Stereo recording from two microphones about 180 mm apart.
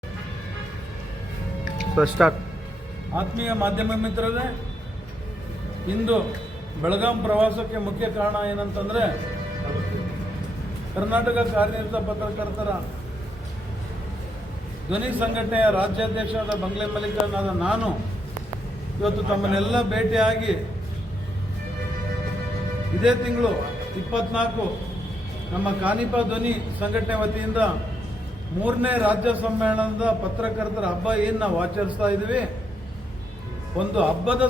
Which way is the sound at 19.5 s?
Centre (ahead or behind).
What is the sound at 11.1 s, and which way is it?
A man's voice, 10° right (ahead or behind).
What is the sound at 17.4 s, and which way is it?
A man's voice, 5° right (ahead or behind).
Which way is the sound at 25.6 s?
10° right (ahead or behind).